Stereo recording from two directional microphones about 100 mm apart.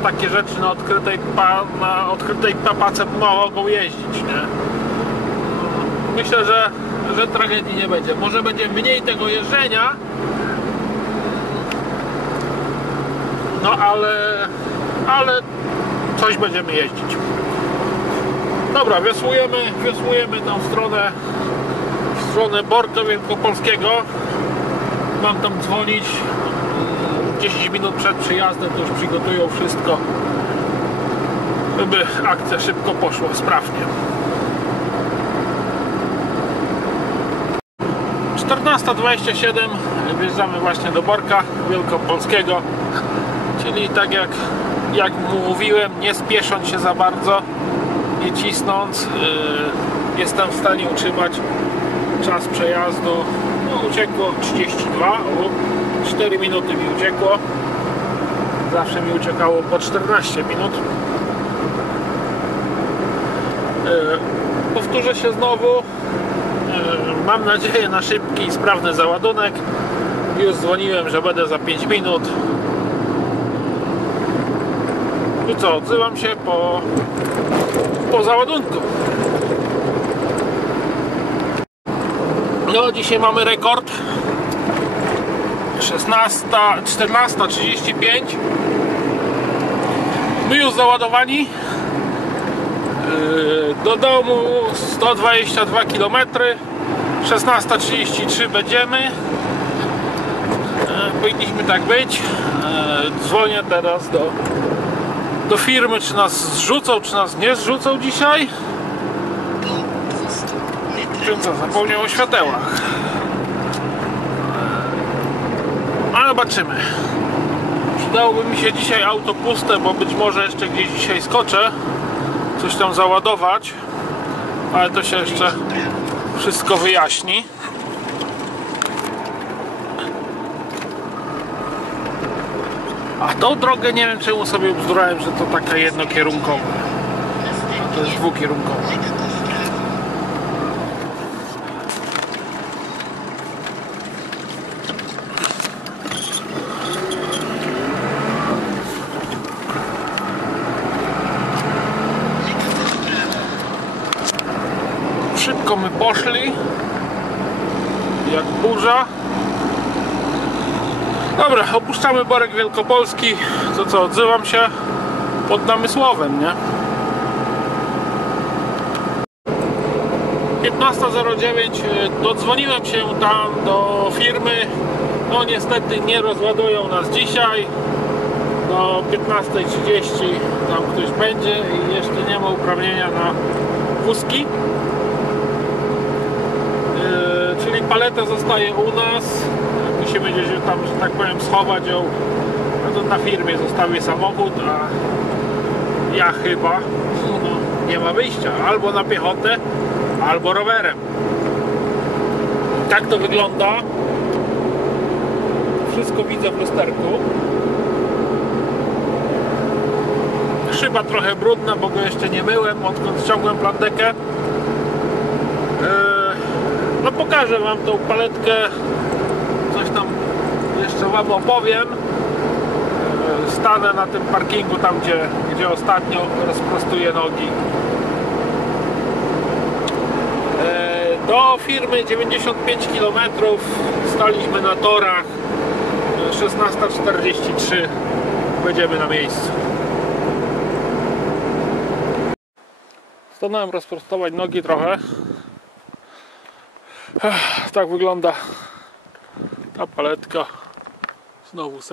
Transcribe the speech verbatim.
Takie rzeczy na odkrytej, pa, na odkrytej papace mogą jeździć, nie? Myślę, że, że tragedii nie będzie. Może będzie mniej tego jeżdżenia, no ale, ale coś będziemy jeździć. Dobra, wiosłujemy, wiosłujemy tą stronę, w stronę Borka Wielkopolskiego. Mam tam dzwonić dziesięć minut przed przyjazdem, to już przygotują wszystko, żeby akcja szybko poszła, sprawnie. czternasta dwadzieścia siedem, wjeżdżamy właśnie do Borka Wielkopolskiego, czyli tak jak, jak mówiłem, nie spiesząc się za bardzo, nie cisnąc, yy, jestem w stanie utrzymać czas przejazdu. No, uciekło trzydzieści dwa, o, cztery minuty mi uciekło, zawsze mi uciekało po czternaście minut. Yy, powtórzę się znowu, yy, mam nadzieję na szybki i sprawny załadunek. Już dzwoniłem, że będę za pięć minut. I co, odzywam się po, po załadunku. No, dzisiaj mamy rekord czternasta trzydzieści pięć. My już załadowani. Do domu sto dwadzieścia dwa kilometry. szesnasta trzydzieści trzy będziemy. Powinniśmy tak być. Dzwonię teraz do, do firmy, czy nas zrzucą, czy nas nie zrzucą dzisiaj. Co, zapomniał o światełach. Ale zobaczymy. Przydałoby mi się dzisiaj auto puste, bo być może jeszcze gdzieś dzisiaj skoczę coś tam załadować, ale to się jeszcze wszystko wyjaśni. A tą drogę nie wiem, czemu sobie bzdurałem, że to taka jednokierunkowa. To jest dwukierunkowa. Szybko my poszli, jak burza. Dobra, opuszczamy Borek Wielkopolski. To co, odzywam się pod Namysłowem, nie? piętnasta zero dziewięć, dodzwoniłem się tam do firmy. No niestety nie rozładują nas dzisiaj. Do piętnasta trzydzieści tam ktoś będzie i jeszcze nie ma uprawnienia na wózki. Czyli paleta zostaje u nas. Musimy gdzieś tam, że tak powiem, schować ją. No to na firmie zostawię samochód, a ja chyba no, nie ma wyjścia. Albo na piechotę, albo rowerem. Tak to wygląda. Wszystko widzę w lusterku. Szyba trochę brudna, bo go jeszcze nie myłem, odkąd ściągłem plandekę. No pokażę wam tą paletkę, coś tam jeszcze wam opowiem. Stanę na tym parkingu, tam gdzie, gdzie ostatnio rozprostuję nogi. Do firmy dziewięćdziesiąt pięć kilometrów, staliśmy na torach. Szesnasta czterdzieści trzy będziemy na miejscu. Stanąłem rozprostować nogi trochę. Tak wygląda ta paletka. Znowu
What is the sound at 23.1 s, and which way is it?
Speech, 20° left (ahead or behind).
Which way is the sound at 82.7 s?
10° right (ahead or behind).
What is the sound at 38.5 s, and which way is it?
Speech, 5° left (ahead or behind).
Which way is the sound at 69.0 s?
15° left (ahead or behind).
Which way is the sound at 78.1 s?
15° left (ahead or behind).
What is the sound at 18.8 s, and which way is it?
Speech, 20° left (ahead or behind).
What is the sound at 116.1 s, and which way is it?
Speech, 10° left (ahead or behind).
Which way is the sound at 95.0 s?
5° right (ahead or behind).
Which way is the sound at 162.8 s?
5° right (ahead or behind).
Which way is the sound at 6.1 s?
20° left (ahead or behind).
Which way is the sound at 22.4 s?
5° left (ahead or behind).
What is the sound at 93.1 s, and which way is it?
Vehicle, 5° left (ahead or behind).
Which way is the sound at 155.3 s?
10° left (ahead or behind).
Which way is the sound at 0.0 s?
20° left (ahead or behind).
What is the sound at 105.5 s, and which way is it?
Speech, 5° left (ahead or behind).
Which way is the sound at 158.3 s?
10° left (ahead or behind).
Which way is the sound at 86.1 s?
15° left (ahead or behind).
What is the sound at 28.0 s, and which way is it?
Speech, 25° left (ahead or behind).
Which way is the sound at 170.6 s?
5° left (ahead or behind).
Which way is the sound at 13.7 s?
20° left (ahead or behind).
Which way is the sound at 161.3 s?
5° left (ahead or behind).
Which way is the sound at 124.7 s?
10° left (ahead or behind).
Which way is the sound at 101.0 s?
10° left (ahead or behind).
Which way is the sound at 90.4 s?
5° left (ahead or behind).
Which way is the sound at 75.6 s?
10° left (ahead or behind).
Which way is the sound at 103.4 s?
10° right (ahead or behind).